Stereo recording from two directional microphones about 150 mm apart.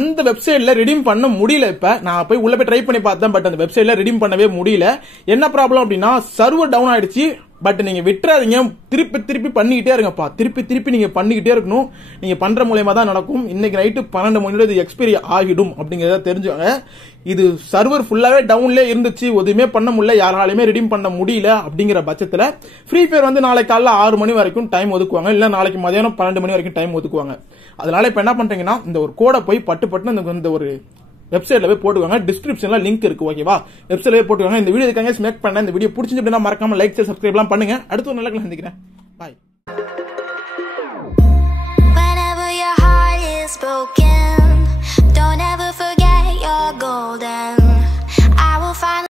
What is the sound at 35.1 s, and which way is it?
Speech, 35° right (ahead or behind).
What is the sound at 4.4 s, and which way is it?
Speech, 10° right (ahead or behind).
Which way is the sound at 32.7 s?
10° right (ahead or behind).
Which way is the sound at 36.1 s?
5° right (ahead or behind).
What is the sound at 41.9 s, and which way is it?
Music, centre (ahead or behind).